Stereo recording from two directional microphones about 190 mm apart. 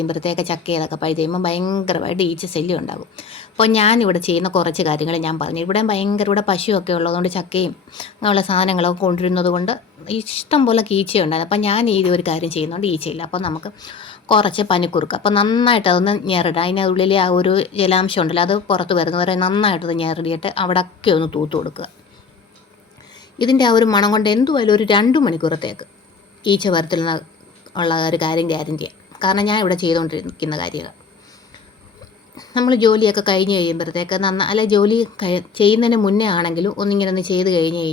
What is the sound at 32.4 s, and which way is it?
A woman's voice, 25° left (ahead or behind).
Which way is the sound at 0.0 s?
30° left (ahead or behind).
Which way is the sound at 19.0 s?
30° left (ahead or behind).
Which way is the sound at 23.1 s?
20° left (ahead or behind).